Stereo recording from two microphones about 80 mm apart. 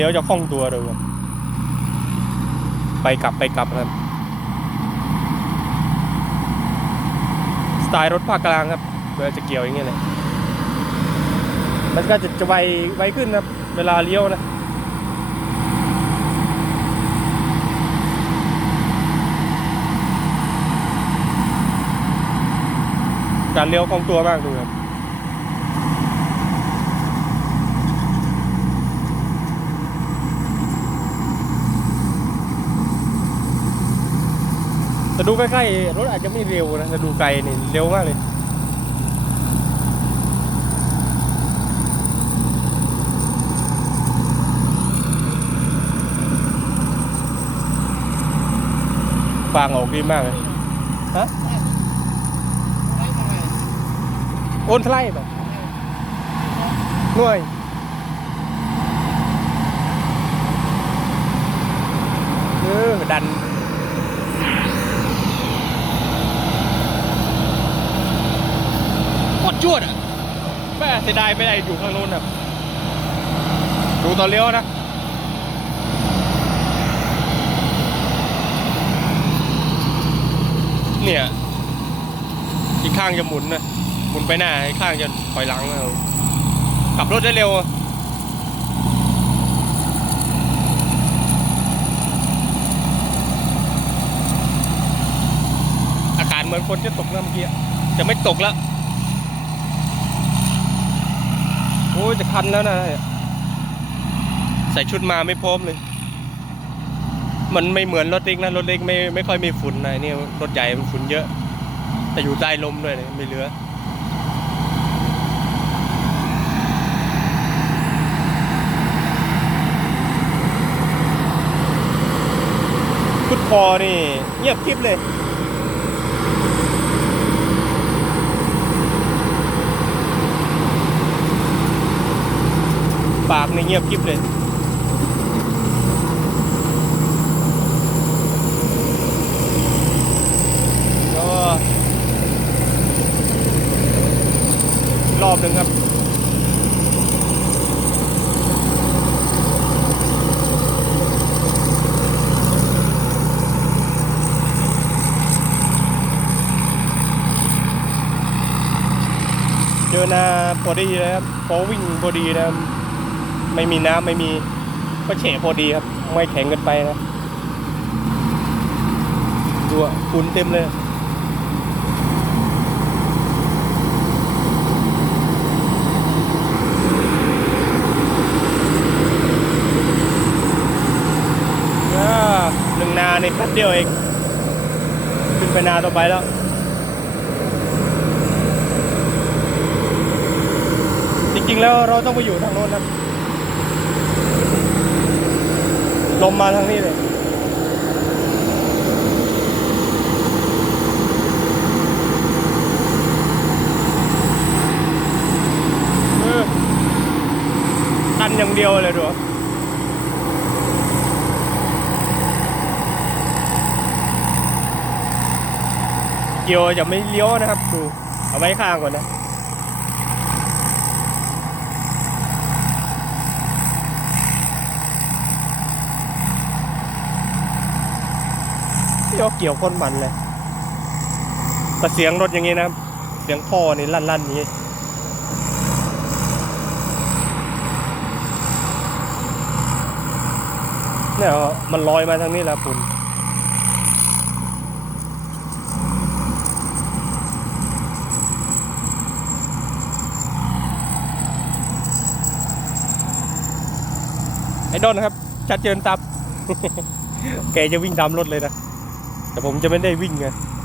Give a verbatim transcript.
เดี๋ยวจะคล่องตัวดูไปกลับไปกลับครับสไตล์รถภาคกลางครับเวลาจะเกี่ยวอย่างเงี้ยเลยมันก็จะจะไวไวขึ้นครับเวลาเลี้ยวนะการเลี้ยวคล่องตัวมากดูครับแต่ดูใกล้ๆรถอาจจะไม่เร็วนะแต่ดูไกลนี่เร็วมากเลยฟางออกดีมากเลยฮะโอนทลายแบบหน่วยเออดันโคตรจวดอ่ะแม่เสียดายไม่ได้อยู่ข้างโน้นแบบดูตอนเลี้ยวนะเนี่ยอีกข้างจะหมุนนะหมุนไปหน้าอีกข้างจะถอยหลังนะขับรถได้เร็วอากาศเหมือนฝนจะตกนะเมื่อกี้จะไม่ตกแล้วโอ้ยจะคันแล้วนะใส่ชุดมาไม่พร้อมเลยมันไม่เหมือนรถเล็กนะรถเล็กไม่ไม่ค่อยมีฝุ่นนะนี่รถใหญ่มันฝุ่นเยอะแต่อยู่ใต้ลมด้วยเนี่ยไม่เหลือพุทคอนี่เงียบกริบเลยปากนี่เงียบกริบเลยรอบหนึ่งครับเจอนาพอดีเลยครับพอวิ่งพอดีนะไม่มีน้ำไม่มีก็เฉะพอดีครับไม่แข็งเกินไปนะดูฝุ่นเต็มเลยหนึ่งนาในแป๊บเดียวเองขึ้นไปนาต่อไปแล้วจริงๆแล้วเราต้องไปอยู่ทางโน้นนะลมมาทางนี้เลยคันอย่างเดียวเลยดูเกี่ยวจะไม่เลี้ยวนะครับดูเอาไว้ข้างก่อนนะเลี้ยวเกี่ยวคนมันเลยแต่เสียงรถอย่างนี้นะเสียงท่อนี่ลั่นๆนี้เนี่ยมันลอยมาทางนี้แล้วฝุ่นไอ้ดอนครับชัดเจนตับ แกจะวิ่งตามรถเลยนะแต่ผมจะไม่ได้วิ่งไง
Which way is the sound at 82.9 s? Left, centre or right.
Centre.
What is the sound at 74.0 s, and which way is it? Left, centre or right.
Speech, centre.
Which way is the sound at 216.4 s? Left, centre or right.
Centre.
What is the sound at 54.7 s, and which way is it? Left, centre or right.
Speech, centre.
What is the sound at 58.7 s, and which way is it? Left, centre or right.
Vehicle, centre.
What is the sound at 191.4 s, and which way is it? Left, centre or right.
Speech, centre.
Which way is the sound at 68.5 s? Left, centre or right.
Right.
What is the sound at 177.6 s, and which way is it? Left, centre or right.
Vehicle, right.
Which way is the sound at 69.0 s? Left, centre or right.
Centre.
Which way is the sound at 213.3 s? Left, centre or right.
Centre.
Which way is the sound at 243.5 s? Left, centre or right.
Left.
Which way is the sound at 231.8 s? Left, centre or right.
Centre.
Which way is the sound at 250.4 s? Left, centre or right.
Left.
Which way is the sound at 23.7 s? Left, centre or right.
Centre.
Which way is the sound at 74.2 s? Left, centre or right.
Right.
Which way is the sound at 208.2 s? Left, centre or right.
Centre.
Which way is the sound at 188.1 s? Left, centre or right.
Right.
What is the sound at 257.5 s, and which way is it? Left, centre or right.
Speech, centre.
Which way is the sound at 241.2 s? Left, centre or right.
Right.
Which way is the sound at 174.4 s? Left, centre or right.
Right.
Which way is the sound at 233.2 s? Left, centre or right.
Right.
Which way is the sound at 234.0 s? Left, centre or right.
Centre.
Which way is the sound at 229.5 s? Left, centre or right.
Right.